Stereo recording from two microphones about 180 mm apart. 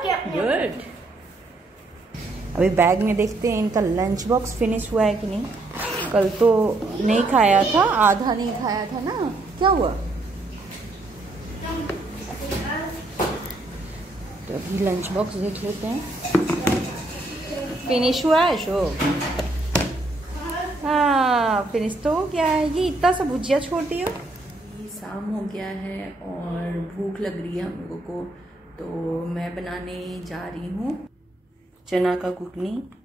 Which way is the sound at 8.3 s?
25° right (ahead or behind).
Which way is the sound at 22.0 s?
Centre (ahead or behind).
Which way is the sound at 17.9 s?
Centre (ahead or behind).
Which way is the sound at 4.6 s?
5° right (ahead or behind).